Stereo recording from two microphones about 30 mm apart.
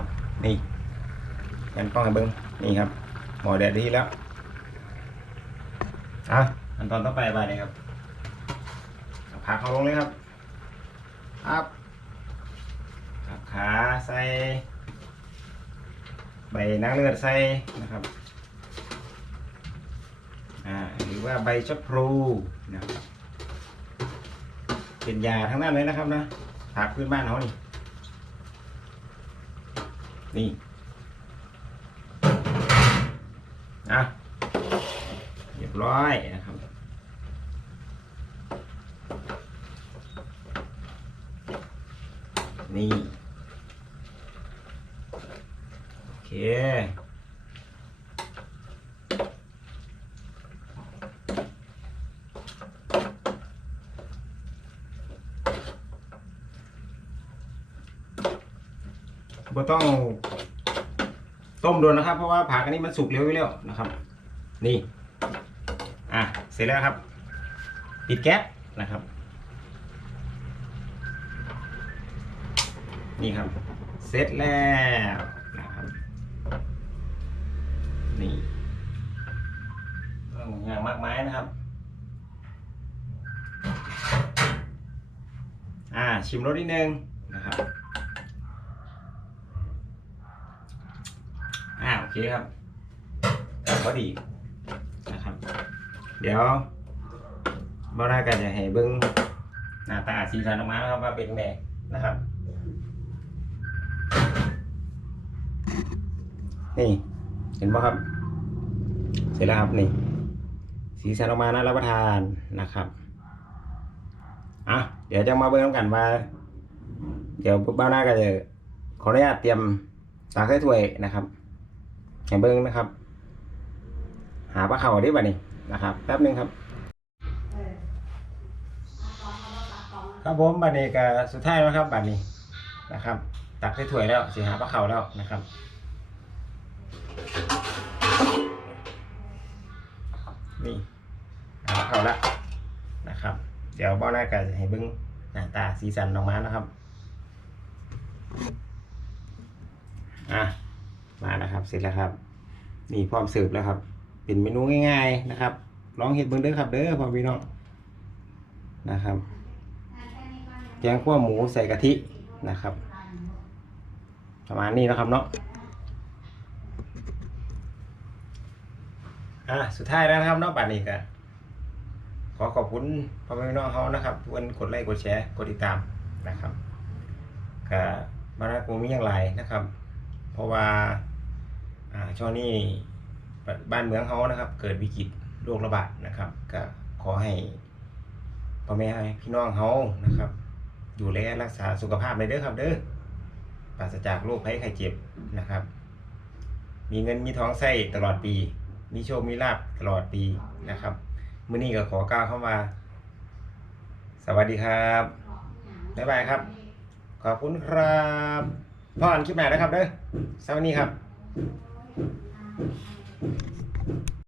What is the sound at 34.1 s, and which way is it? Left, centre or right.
Drawer open or close, left.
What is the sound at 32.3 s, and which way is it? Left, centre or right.
Hammer, centre.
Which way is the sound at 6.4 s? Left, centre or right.
Left.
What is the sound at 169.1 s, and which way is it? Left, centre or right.
Speech, centre.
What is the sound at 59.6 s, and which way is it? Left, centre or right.
Speech, left.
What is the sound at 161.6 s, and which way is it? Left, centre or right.
Speech, centre.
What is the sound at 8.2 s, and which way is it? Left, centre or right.
Vehicle, centre.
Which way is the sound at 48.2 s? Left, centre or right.
Left.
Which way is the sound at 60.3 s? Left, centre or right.
Left.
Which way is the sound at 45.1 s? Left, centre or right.
Left.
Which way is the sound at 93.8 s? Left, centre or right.
Left.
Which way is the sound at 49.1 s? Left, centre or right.
Left.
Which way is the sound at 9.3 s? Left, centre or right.
Left.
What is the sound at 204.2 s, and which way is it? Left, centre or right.
Speech, centre.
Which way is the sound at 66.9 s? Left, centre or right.
Left.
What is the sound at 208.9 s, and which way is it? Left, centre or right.
Speech, centre.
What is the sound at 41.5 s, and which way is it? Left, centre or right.
Boat, left.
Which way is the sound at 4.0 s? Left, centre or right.
Left.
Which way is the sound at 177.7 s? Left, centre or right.
Left.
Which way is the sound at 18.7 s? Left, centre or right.
Centre.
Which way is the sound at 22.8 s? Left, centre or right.
Centre.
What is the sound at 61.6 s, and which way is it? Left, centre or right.
Speech, left.